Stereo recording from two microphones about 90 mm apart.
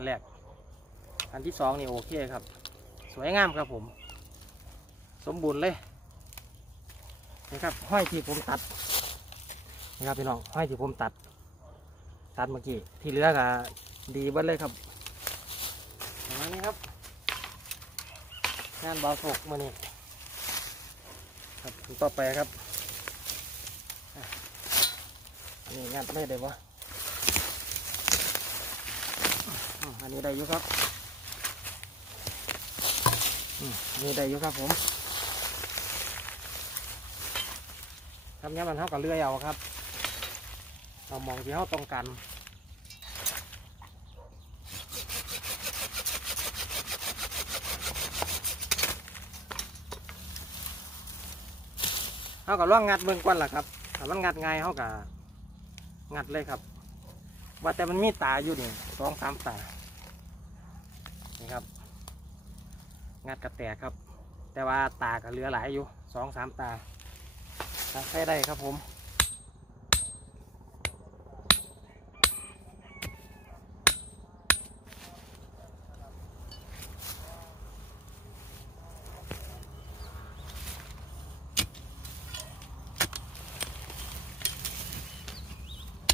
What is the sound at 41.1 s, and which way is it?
Speech, 25° right (ahead or behind).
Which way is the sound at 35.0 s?
45° left (ahead or behind).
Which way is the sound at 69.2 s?
15° left (ahead or behind).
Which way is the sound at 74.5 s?
15° left (ahead or behind).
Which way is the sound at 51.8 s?
65° left (ahead or behind).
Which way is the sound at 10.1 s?
30° right (ahead or behind).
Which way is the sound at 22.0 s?
15° right (ahead or behind).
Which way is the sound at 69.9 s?
15° left (ahead or behind).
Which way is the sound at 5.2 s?
5° right (ahead or behind).